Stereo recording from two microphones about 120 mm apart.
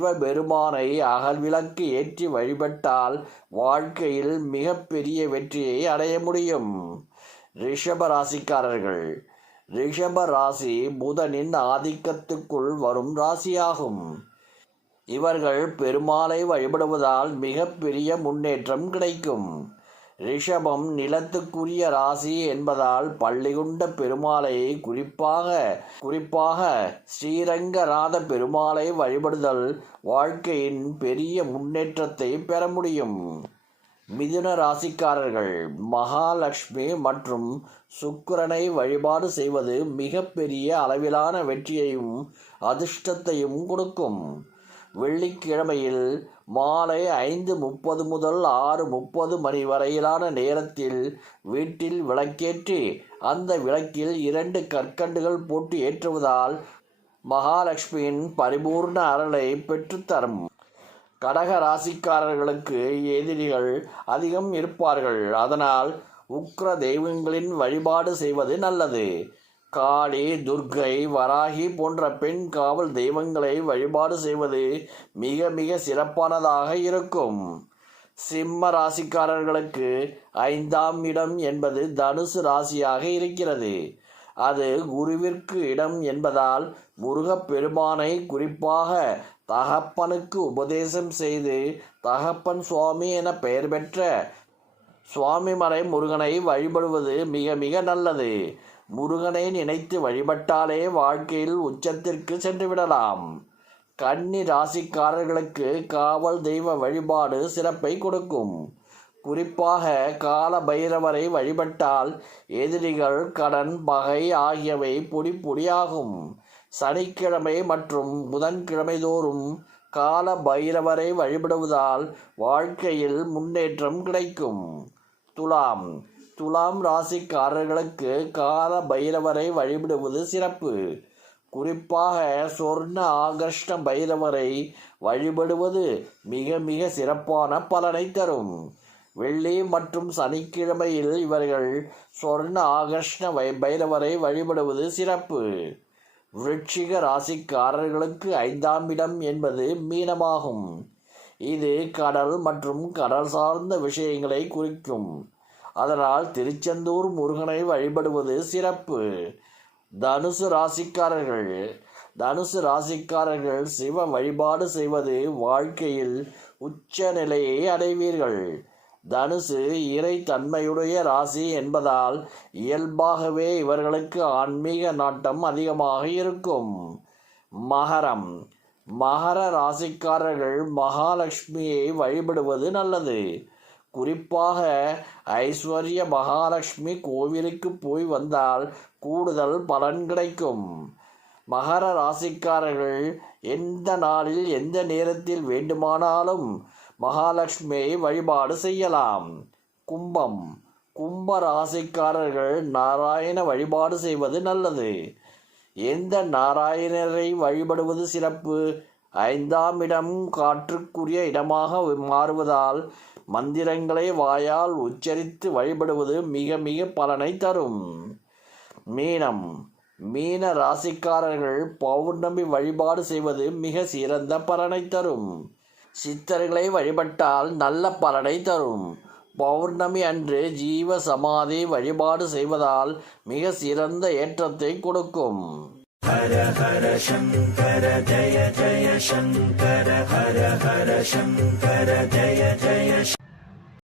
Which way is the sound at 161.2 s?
20° left (ahead or behind).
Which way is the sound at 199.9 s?
10° left (ahead or behind).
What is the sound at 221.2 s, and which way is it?
Speech, 20° left (ahead or behind).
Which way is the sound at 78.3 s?
15° left (ahead or behind).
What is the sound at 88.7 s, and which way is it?
Speech, 15° left (ahead or behind).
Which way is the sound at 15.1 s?
10° left (ahead or behind).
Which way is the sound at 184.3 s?
10° left (ahead or behind).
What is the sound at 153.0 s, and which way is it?
Speech, 35° left (ahead or behind).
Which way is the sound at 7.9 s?
10° left (ahead or behind).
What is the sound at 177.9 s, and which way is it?
Speech, 35° left (ahead or behind).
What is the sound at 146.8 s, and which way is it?
Speech, 15° left (ahead or behind).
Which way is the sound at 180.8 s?
15° left (ahead or behind).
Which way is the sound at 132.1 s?
40° left (ahead or behind).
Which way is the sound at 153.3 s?
15° left (ahead or behind).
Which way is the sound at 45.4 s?
20° left (ahead or behind).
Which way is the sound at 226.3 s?
5° left (ahead or behind).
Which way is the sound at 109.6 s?
10° left (ahead or behind).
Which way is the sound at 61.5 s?
10° left (ahead or behind).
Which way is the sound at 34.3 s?
15° left (ahead or behind).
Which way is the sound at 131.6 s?
25° left (ahead or behind).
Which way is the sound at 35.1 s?
25° left (ahead or behind).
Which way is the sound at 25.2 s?
10° left (ahead or behind).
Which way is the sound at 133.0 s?
15° left (ahead or behind).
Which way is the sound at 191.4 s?
10° left (ahead or behind).